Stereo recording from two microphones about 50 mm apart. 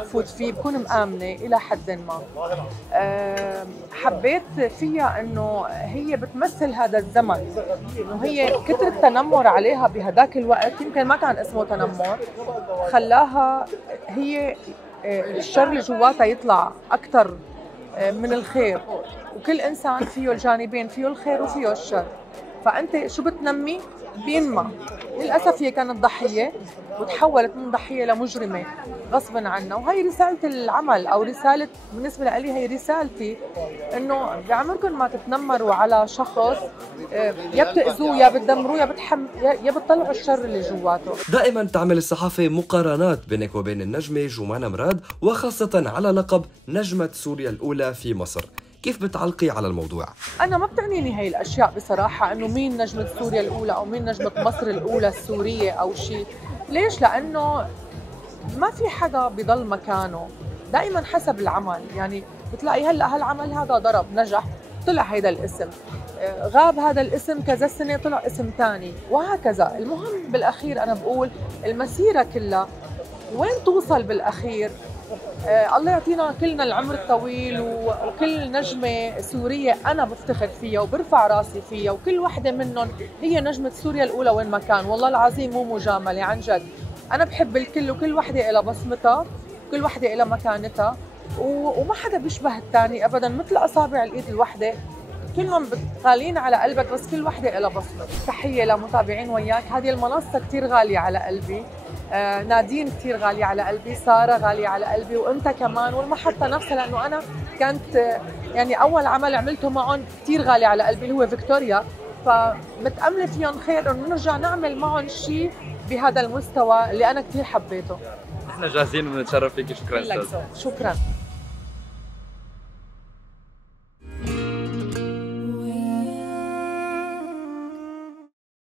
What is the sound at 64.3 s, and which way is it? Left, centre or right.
Speech, centre.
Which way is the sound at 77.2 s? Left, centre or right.
Centre.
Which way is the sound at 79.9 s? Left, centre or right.
Centre.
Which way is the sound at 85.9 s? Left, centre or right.
Centre.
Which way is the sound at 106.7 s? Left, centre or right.
Centre.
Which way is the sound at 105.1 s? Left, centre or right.
Left.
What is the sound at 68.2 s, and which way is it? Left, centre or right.
A woman's voice, centre.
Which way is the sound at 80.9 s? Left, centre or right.
Centre.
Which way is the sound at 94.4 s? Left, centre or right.
Centre.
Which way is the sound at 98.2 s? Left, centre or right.
Centre.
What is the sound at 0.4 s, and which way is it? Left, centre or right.
A woman's voice, centre.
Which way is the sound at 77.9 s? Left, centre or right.
Centre.